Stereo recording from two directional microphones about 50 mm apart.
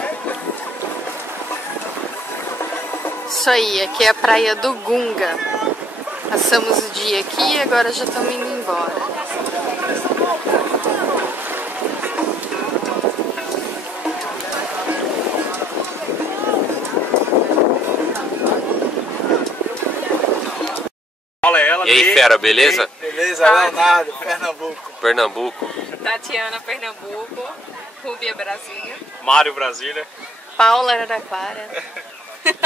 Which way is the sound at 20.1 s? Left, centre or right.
Left.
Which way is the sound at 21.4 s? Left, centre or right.
Left.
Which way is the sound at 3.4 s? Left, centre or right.
Centre.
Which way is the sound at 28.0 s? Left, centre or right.
Centre.